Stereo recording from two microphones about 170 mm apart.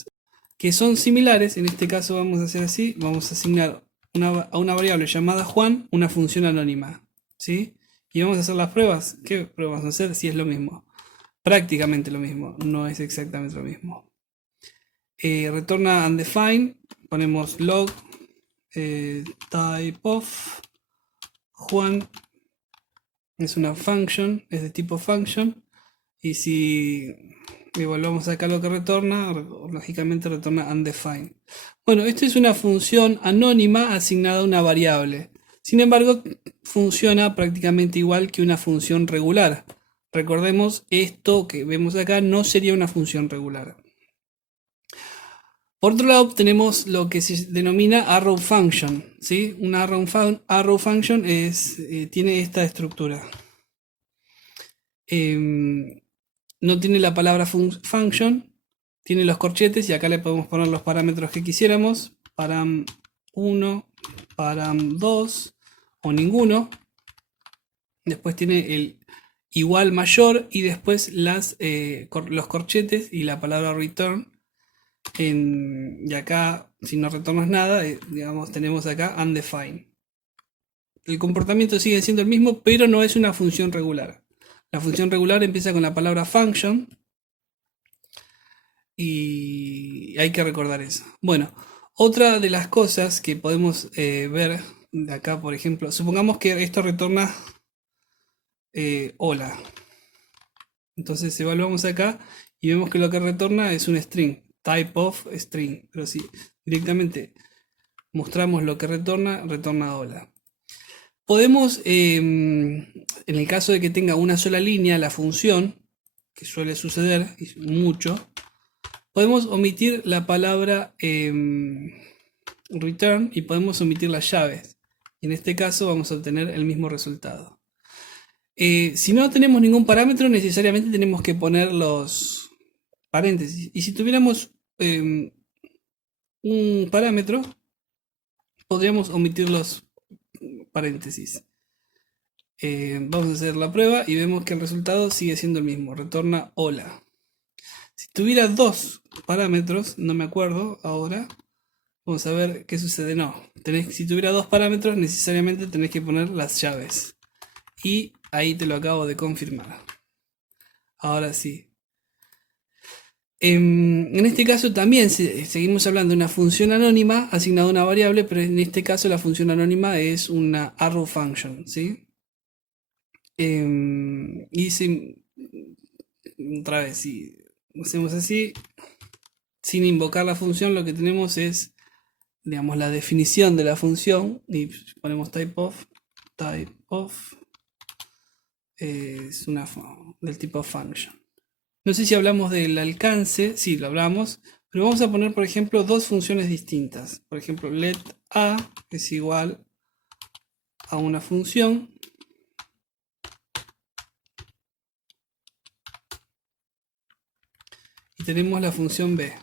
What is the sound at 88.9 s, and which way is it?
Speech, 55° right (ahead or behind).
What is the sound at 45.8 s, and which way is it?
Speech, 50° right (ahead or behind).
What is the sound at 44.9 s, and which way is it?
Sigh, 45° right (ahead or behind).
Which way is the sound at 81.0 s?
55° right (ahead or behind).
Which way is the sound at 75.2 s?
50° right (ahead or behind).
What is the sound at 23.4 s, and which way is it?
Speech, 55° right (ahead or behind).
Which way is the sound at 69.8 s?
55° right (ahead or behind).